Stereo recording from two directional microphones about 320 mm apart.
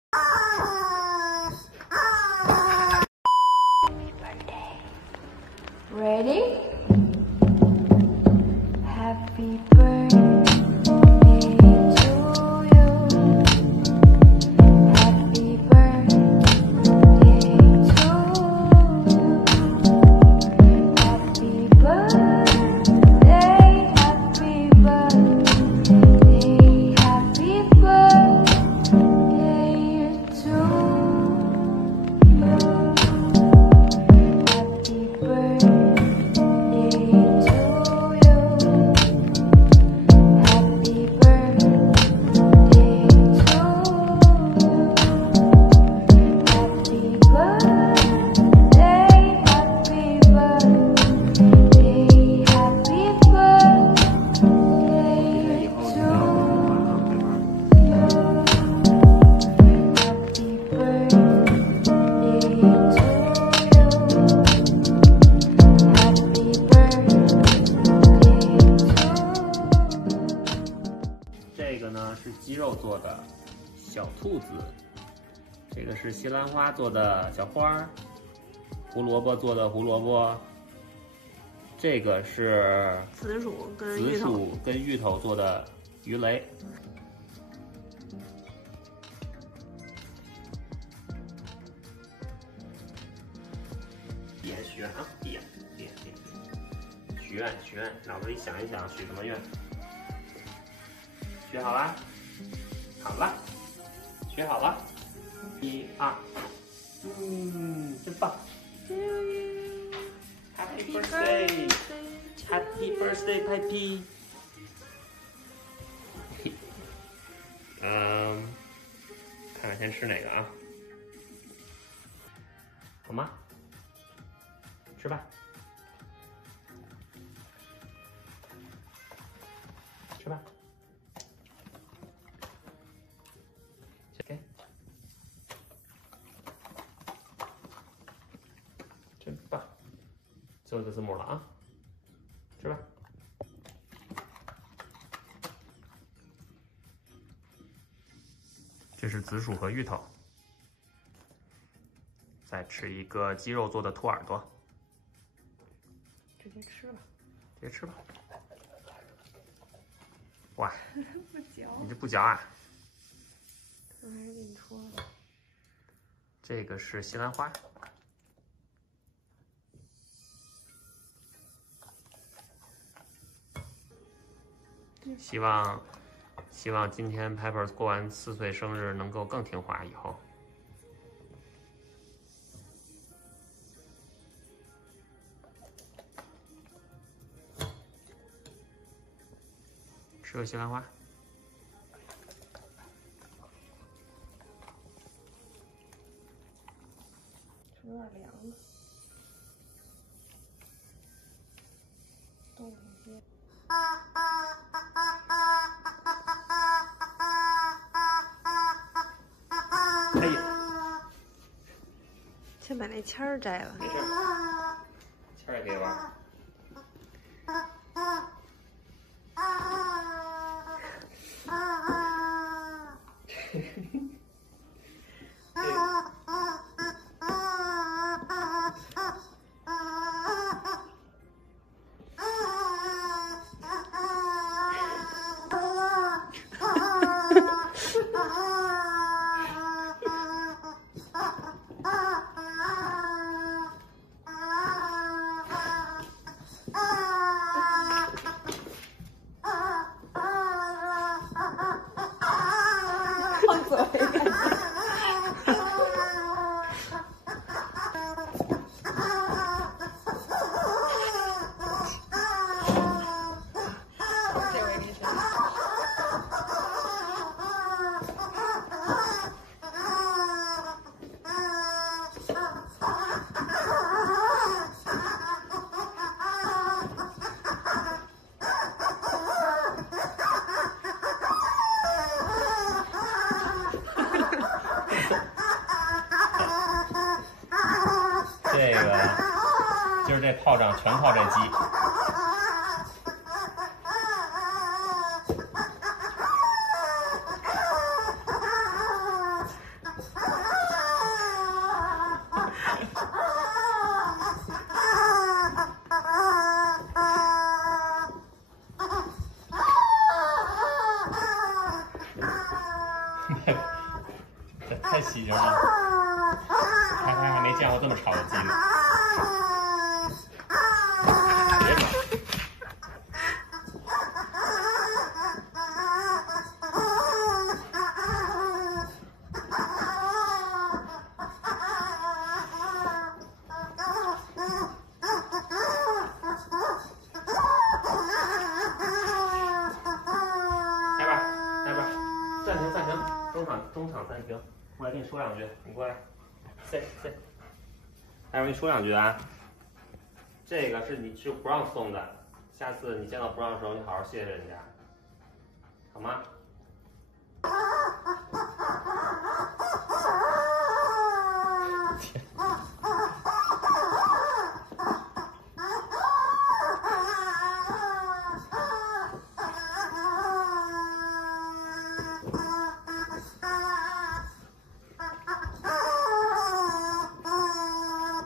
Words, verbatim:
Birthday. Ready? Happy birthday to you. Happy birthday to you. Happy birthday, happy birthday, happy birthday to you. Happy birthday to you. Happy birthday to you. Happy birthday, happy birthday, happy birthday to you. Happy birthday to you. Happy birthday to you. 这个呢是鸡肉做的小兔子，这个是西兰花做的小花，胡萝卜做的胡萝卜，这个是紫薯跟紫芋头。薯跟芋头做的鱼雷。点许愿啊，点点点，许愿许愿，脑子里想一想，许什么愿？许好啦，好了，许好了，一二，嗯，真棒 ！Happy birthday, Happy birthday, Peppy。嗯，看看先吃哪个啊？好吗？吃吧，吃吧。OK， 真棒！最后一个字母了啊，吃吧。这是紫薯和芋头，再吃一个鸡肉做的兔耳朵。直接吃吧，直接吃吧。哇，不嚼，你这不嚼啊？我还是给你戳了。这个是西兰花。希望，希望今天 Pepper 过完四岁生日能够更听话以后。吃个西兰花。有点凉了。 动物园。啊啊啊啊啊啊啊啊！可以。先把那签儿摘了。没事。签儿也可以玩。这个就是这炮仗全靠这鸡。这太喜人了。 还还还没见过这么吵的鸡呢！别吵！来吧，来吧，暂停暂停，中场中场暂停，我来跟你说两句，你过来。 对对，待会儿跟你说两句啊。这个是你是不让送的，下次你见到不让的时候，你好好谢谢人家，好吗？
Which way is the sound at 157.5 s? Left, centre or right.
Centre.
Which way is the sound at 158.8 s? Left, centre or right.
Centre.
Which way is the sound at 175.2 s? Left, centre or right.
Centre.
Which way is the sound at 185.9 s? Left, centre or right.
Centre.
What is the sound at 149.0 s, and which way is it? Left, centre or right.
Speech, centre.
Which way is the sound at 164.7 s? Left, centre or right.
Right.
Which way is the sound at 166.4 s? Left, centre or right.
Centre.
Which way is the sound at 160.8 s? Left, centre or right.
Right.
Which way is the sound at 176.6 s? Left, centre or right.
Centre.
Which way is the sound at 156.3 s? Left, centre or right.
Right.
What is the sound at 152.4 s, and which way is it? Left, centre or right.
Speech, centre.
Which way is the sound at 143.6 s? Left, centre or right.
Centre.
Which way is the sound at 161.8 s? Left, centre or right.
Centre.